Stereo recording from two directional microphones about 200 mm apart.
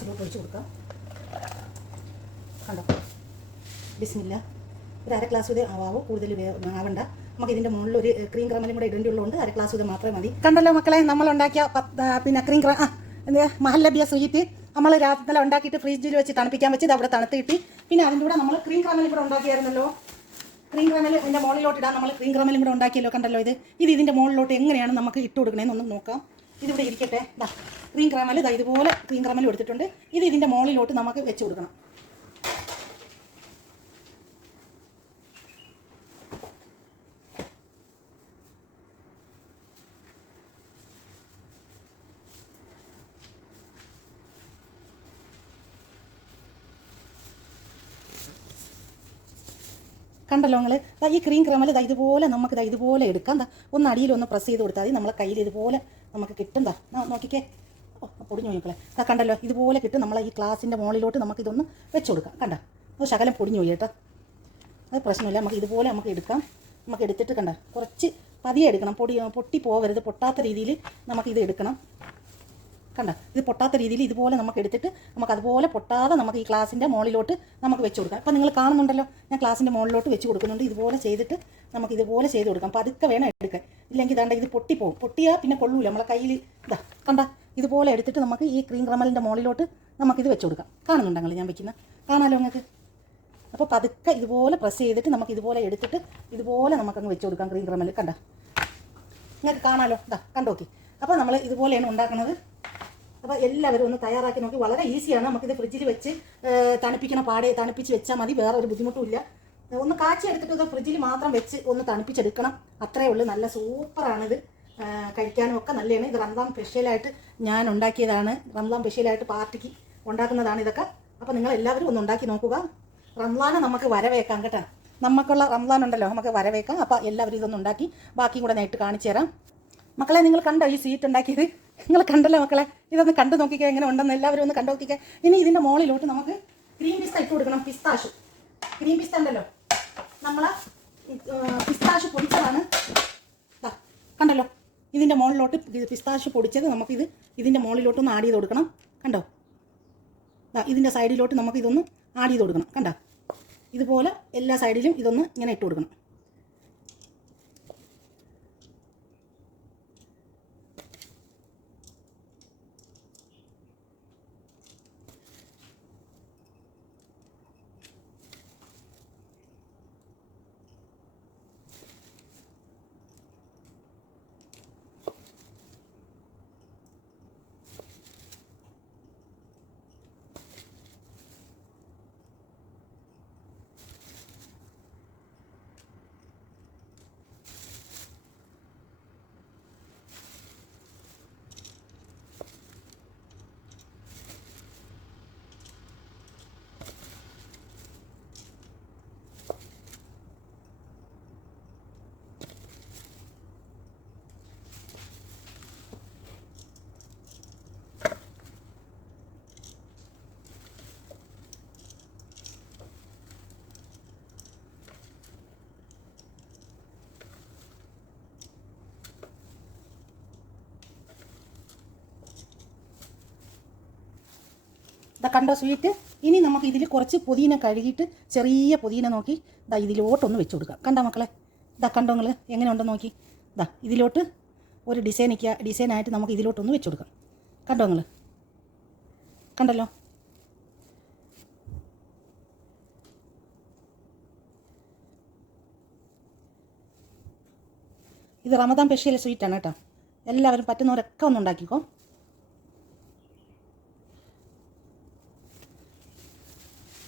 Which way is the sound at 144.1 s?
30° right (ahead or behind).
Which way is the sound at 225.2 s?
10° right (ahead or behind).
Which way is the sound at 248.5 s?
30° right (ahead or behind).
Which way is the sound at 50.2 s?
25° right (ahead or behind).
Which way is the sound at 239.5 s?
30° right (ahead or behind).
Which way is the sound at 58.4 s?
30° right (ahead or behind).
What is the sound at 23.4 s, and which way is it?
A woman's voice, 40° right (ahead or behind).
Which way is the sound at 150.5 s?
40° right (ahead or behind).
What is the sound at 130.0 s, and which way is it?
A woman's voice, 10° right (ahead or behind).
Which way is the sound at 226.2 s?
35° right (ahead or behind).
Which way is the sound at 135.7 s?
30° right (ahead or behind).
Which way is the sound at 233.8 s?
30° right (ahead or behind).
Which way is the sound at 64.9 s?
35° right (ahead or behind).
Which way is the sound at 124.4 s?
35° right (ahead or behind).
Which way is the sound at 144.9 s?
35° right (ahead or behind).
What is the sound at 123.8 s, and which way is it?
A woman's voice, 15° right (ahead or behind).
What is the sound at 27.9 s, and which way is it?
A woman's voice, 25° right (ahead or behind).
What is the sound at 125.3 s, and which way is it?
A woman's voice, 20° right (ahead or behind).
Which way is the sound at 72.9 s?
35° right (ahead or behind).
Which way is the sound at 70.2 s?
30° right (ahead or behind).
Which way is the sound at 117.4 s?
25° right (ahead or behind).